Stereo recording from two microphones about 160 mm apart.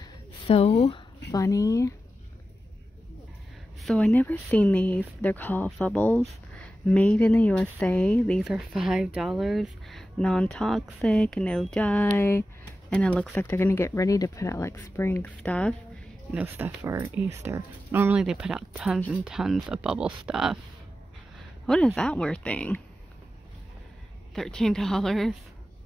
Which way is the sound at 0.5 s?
40° left (ahead or behind).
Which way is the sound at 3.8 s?
10° left (ahead or behind).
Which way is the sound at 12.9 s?
5° left (ahead or behind).